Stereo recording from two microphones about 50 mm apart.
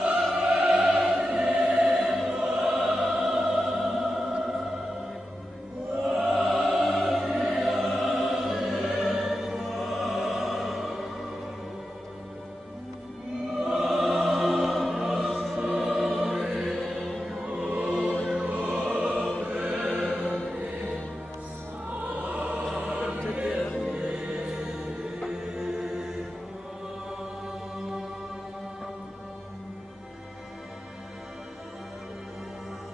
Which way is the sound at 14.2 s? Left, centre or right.
Centre.